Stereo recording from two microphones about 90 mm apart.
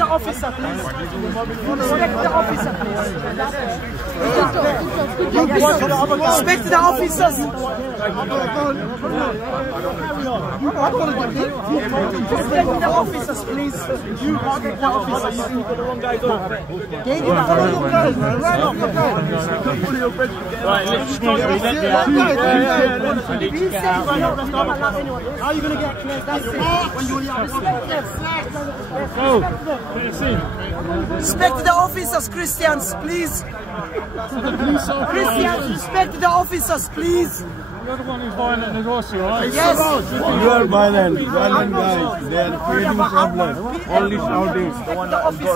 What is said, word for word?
Officer, please. Inspect the officer, please. Inspect the officers. Inspect the officers, please. You inspect the officers. You got the wrong guy going. Get the wrong guys, man. Right off the guy. Right, let's go. How are you going to get cleared? That's it. When you're respect them. Go. Respect the officers, Christians, please. Christians, respect the officers, please. You're the one who's violent as well, right? Yes. You are violent. Violent guys. They are creating a problem. Only shouting.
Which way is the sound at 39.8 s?
35° left (ahead or behind).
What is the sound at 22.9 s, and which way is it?
Speech, centre (ahead or behind).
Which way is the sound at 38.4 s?
45° right (ahead or behind).